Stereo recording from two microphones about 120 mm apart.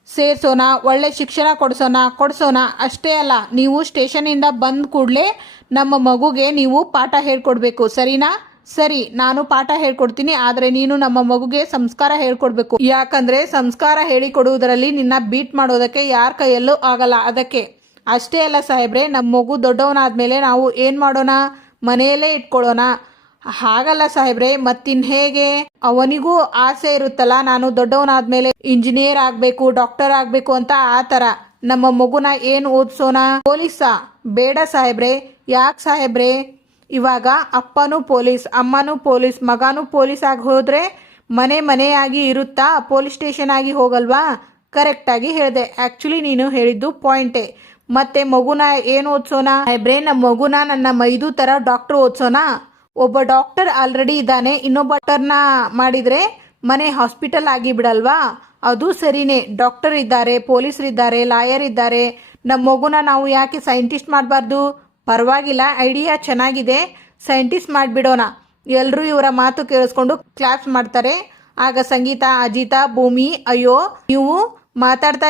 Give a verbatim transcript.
ಸೇರಿಸೋಣ, ಒಳ್ಳೆ ಶಿಕ್ಷಣ ಕೊಡಿಸೋಣ ಕೊಡಿಸೋಣ ಅಷ್ಟೇ ಅಲ್ಲ, ನೀವು ಸ್ಟೇಷನಿಂದ ಬಂದ ಕೂಡಲೇ ನಮ್ಮ ಮಗುಗೆ ನೀವು ಪಾಠ ಹೇಳ್ಕೊಡ್ಬೇಕು, ಸರಿನಾ? ಸರಿ, ನಾನು ಪಾಠ ಹೇಳ್ಕೊಡ್ತೀನಿ, ಆದರೆ ನೀನು ನಮ್ಮ ಮಗುಗೆ ಸಂಸ್ಕಾರ ಹೇಳ್ಕೊಡ್ಬೇಕು. ಯಾಕಂದ್ರೆ ಸಂಸ್ಕಾರ ಹೇಳಿಕೊಡುವುದರಲ್ಲಿ ನಿನ್ನ ಬೀಟ್ ಮಾಡೋದಕ್ಕೆ ಯಾರ ಕೈಯಲ್ಲೂ ಆಗಲ್ಲ. ಅದಕ್ಕೆ ಅಷ್ಟೇ ಅಲ್ಲ ಸಾಹೇಬ್ರೆ, ನಮ್ಮ ಮಗು ದೊಡ್ಡವನಾದ್ಮೇಲೆ ನಾವು ಏನು ಮಾಡೋಣ? ಮನೆಯಲ್ಲೇ ಇಟ್ಕೊಳ್ಳೋಣ? ಹಾಗಲ್ಲ ಸಾಹೇಬ್ರೆ, ಮತ್ತಿನ್ ಹೇಗೆ? ಅವನಿಗೂ ಆಸೆ ಇರುತ್ತಲ್ಲ, ನಾನು ದೊಡ್ಡವನಾದ್ಮೇಲೆ ಇಂಜಿನಿಯರ್ ಆಗಬೇಕು, ಡಾಕ್ಟರ್ ಆಗಬೇಕು ಅಂತ. ಆ ಥರ ನಮ್ಮ ಮಗುನ ಏನು ಓದಿಸೋಣ? ಪೊಲೀಸಾ? ಬೇಡ ಸಾಹೇಬ್ರೆ. ಯಾಕೆ ಸಾಹೇಬ್ರೆ? ಇವಾಗ ಅಪ್ಪನೂ ಪೊಲೀಸ್, ಅಮ್ಮನೂ ಪೊಲೀಸ್, ಮಗನೂ ಪೊಲೀಸ್ ಆಗಿ ಹೋದ್ರೆ ಮನೆ ಮನೆಯಾಗಿ ಇರುತ್ತಾ? ಪೊಲೀಸ್ ಸ್ಟೇಷನ್ ಆಗಿ ಹೋಗಲ್ವಾ? ಕರೆಕ್ಟಾಗಿ ಹೇಳಿದೆ. ಆ್ಯಕ್ಚುಲಿ ನೀನು ಹೇಳಿದ್ದು ಪಾಯಿಂಟೇ. ಮತ್ತೆ ಮಗುನ ಏನು ಓದಿಸೋಣ ಸಾಹೇಬ್ರೆ? ನಮ್ಮ ಮಗುನ ನನ್ನ ಮೈದು ಥರ ಡಾಕ್ಟರ್ ಓದಿಸೋಣ. ಒಬ್ಬ ಡಾಕ್ಟರ್ ಆಲ್ರೆಡಿ ಇದ್ದಾನೆ, ಇನ್ನೊಬ್ಬ ಡಾಕ್ಟರ್ನ ಮಾಡಿದರೆ ಮನೆ ಹಾಸ್ಪಿಟಲ್ ಆಗಿ ಬಿಡಲ್ವಾ? ಅದು ಸರಿನೇ. ಡಾಕ್ಟರ್ ಇದ್ದಾರೆ, ಪೊಲೀಸರಿದ್ದಾರೆ, ಲಾಯರ್ ಇದ್ದಾರೆ. ನಮ್ಮ ಮಗುನ ನಾವು ಯಾಕೆ ಸೈಂಟಿಸ್ಟ್ ಮಾಡಬಾರ್ದು? ಪರವಾಗಿಲ್ಲ, ಐಡಿಯಾ ಚೆನ್ನಾಗಿದೆ, ಸೈಂಟಿಸ್ಟ್ ಮಾಡಿಬಿಡೋಣ. ಎಲ್ಲರೂ ಇವರ ಮಾತು ಕೇಳಿಸ್ಕೊಂಡು ಕ್ಲಾಪ್ಸ್ ಮಾಡ್ತಾರೆ. ಆಗ ಸಂಗೀತ, ಅಜಿತಾ, ಭೂಮಿ, ಅಯ್ಯೋ ನೀವು ಮಾತಾಡ್ತಾ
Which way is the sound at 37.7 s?
30° right (ahead or behind).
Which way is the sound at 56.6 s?
25° right (ahead or behind).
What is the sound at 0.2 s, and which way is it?
Speech, 30° right (ahead or behind).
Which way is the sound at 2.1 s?
30° right (ahead or behind).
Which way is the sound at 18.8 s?
35° right (ahead or behind).